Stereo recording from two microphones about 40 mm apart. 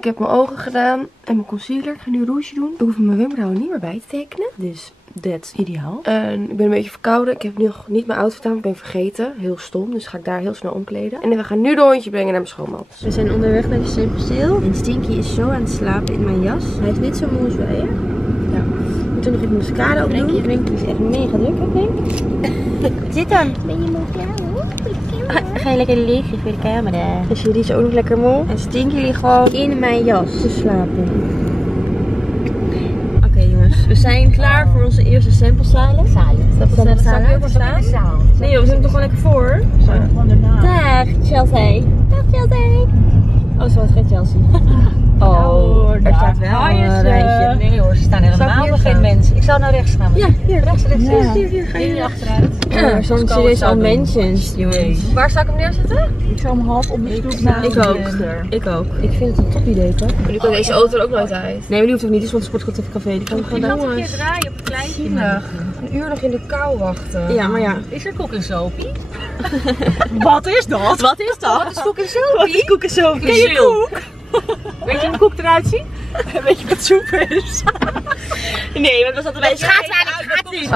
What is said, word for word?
Ik heb mijn ogen gedaan en mijn concealer. Ik ga nu rouge doen. Ik hoef mijn wenkbrauwen niet meer bij te tekenen. Dus dat is ideaal. En ik ben een beetje verkouden. Ik heb nog niet mijn outfit aan. Ik ben vergeten. Heel stom. Dus ga ik daar heel snel omkleden. En we gaan nu de hondje brengen naar mijn schoonman. We zijn onderweg naar de Sint-Perceel. En Stinky is zo aan het slapen in mijn jas. Hij is net zo moe als wij, hè? Ja. We moeten nog even mascara op doen. Frank is echt mega druk, hè, Frank? Zit dan. Ben je moe? Ga je lekker liggen voor de camera. Dus jullie is ook nog lekker moe. En Stinky ligt gewoon in mijn jas te slapen. Oké okay, jongens, we zijn klaar voor onze eerste sample salad. Salad. Sample salad. Nee joh, we zijn er toch gewoon lekker voor. We zijn gewoon daarna. Dag Chelsea. Dag Chelsea. Oh, zo het geen Chelsea. Oh, er staat wel een rijtje. Nee hoor, er staan helemaal nog geen mensen. Ik zou naar rechts gaan. Ja, hier, rechts, rechts, rechts. Ja. Hier, hier, ga je achteruit. Ja, soms zie je deze al mentions, jongens. Waar zou ik hem neerzetten? Ik zou hem half op de stoep naast. Ik ook. Ik ook. Ik vind het een top idee, toch? Maar nu kan deze auto er ook nooit uit. Nee, maar die hoeft ook niet. Het is van het sportcafé. Die kan ik gewoon een keer draaien op een kleintje. Een uur nog in de kou wachten. Ja, maar ja. Is er koek en sopie? Wat is dat? Wat is dat? Wat is koek en sopie? Wat is koek en sopie? Ken je koek? Weet je hoe een koek eruit ziet? Weet je wat soep is? Nee, want we zaten bij de schaatsen.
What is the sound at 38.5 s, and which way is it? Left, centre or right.
Speech, centre.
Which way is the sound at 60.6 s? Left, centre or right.
Right.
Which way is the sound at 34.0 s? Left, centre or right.
Centre.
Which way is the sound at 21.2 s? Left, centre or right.
Left.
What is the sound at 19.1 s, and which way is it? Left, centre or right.
Vehicle, centre.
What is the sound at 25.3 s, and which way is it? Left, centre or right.
A woman's voice, centre.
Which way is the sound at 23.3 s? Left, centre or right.
Centre.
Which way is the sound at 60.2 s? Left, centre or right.
Centre.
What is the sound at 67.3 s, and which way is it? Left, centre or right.
A woman's voice, centre.